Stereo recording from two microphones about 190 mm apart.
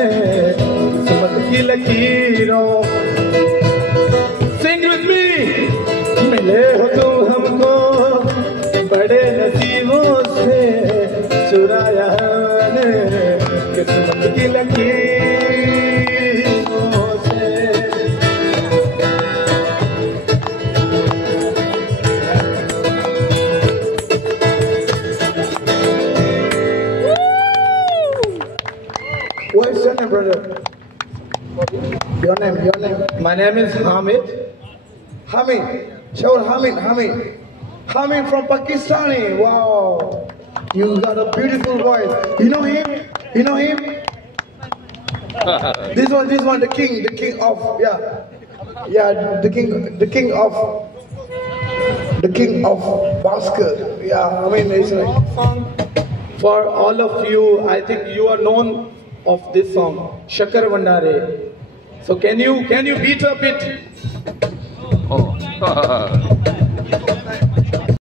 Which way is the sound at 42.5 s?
60° right (ahead or behind).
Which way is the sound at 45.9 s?
65° right (ahead or behind).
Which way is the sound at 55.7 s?
60° right (ahead or behind).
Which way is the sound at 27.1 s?
25° left (ahead or behind).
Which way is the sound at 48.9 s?
50° right (ahead or behind).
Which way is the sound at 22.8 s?
60° right (ahead or behind).